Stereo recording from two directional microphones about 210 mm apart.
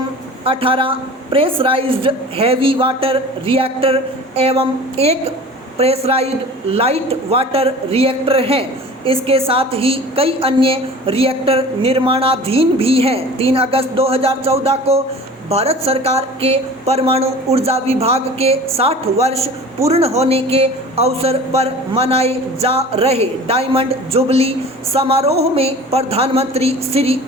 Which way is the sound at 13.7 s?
25° right (ahead or behind).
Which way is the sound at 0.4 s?
25° right (ahead or behind).